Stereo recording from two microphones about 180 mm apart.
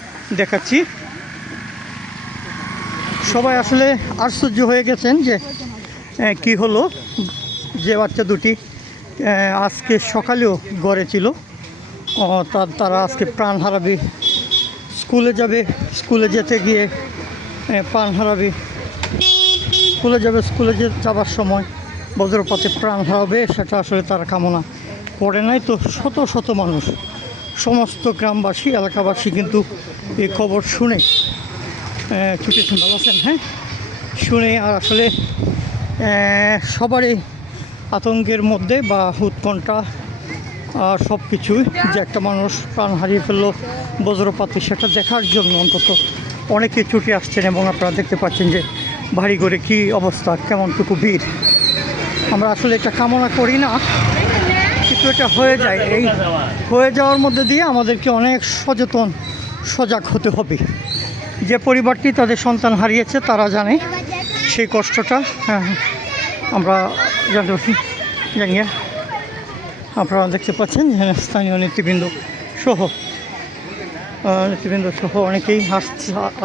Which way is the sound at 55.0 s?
10° left (ahead or behind).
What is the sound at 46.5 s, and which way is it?
Speech, 15° left (ahead or behind).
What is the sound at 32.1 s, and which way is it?
Speech, 35° left (ahead or behind).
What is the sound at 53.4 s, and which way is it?
Speech, 15° left (ahead or behind).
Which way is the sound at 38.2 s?
35° left (ahead or behind).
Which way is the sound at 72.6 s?
5° right (ahead or behind).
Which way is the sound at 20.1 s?
30° left (ahead or behind).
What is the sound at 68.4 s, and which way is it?
Speech, 5° left (ahead or behind).